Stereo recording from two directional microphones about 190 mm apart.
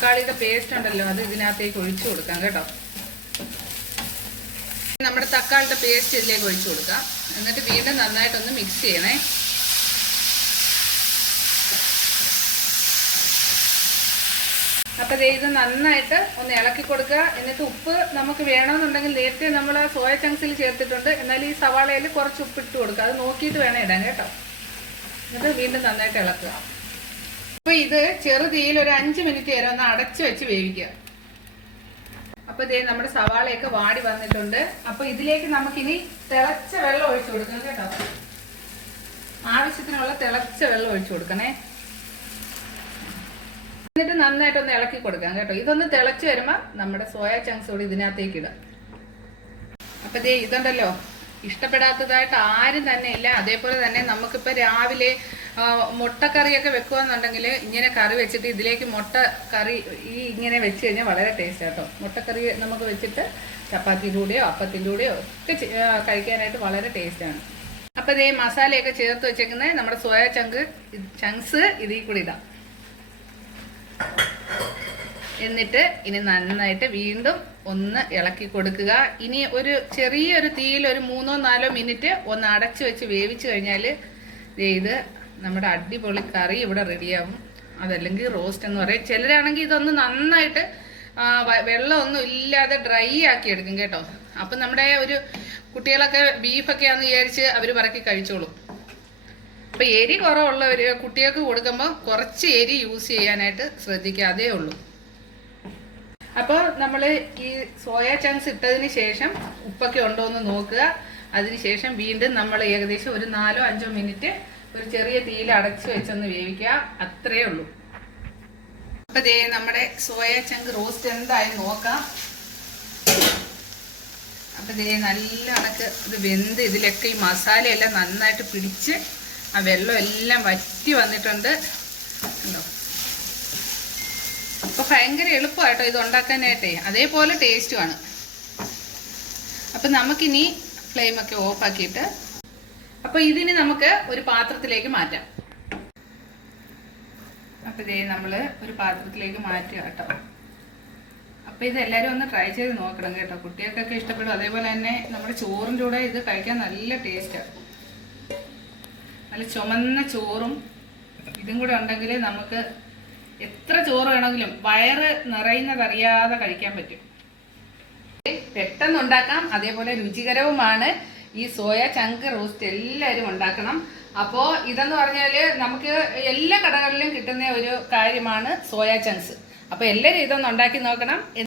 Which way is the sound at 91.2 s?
50° right (ahead or behind).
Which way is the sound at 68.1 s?
45° right (ahead or behind).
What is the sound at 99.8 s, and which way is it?
A woman's voice, 45° right (ahead or behind).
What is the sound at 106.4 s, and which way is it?
A woman's voice, 40° right (ahead or behind).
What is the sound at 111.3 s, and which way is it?
A woman's voice, 45° right (ahead or behind).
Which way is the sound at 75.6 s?
45° right (ahead or behind).